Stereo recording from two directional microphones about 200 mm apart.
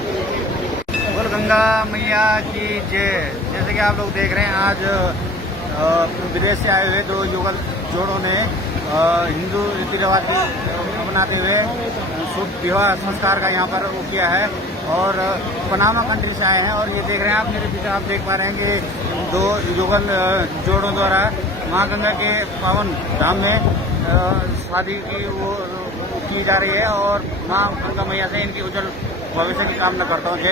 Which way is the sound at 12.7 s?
15° right (ahead or behind).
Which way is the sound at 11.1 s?
15° right (ahead or behind).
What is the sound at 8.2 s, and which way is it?
Speech, 20° right (ahead or behind).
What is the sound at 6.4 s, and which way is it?
Speech, 15° right (ahead or behind).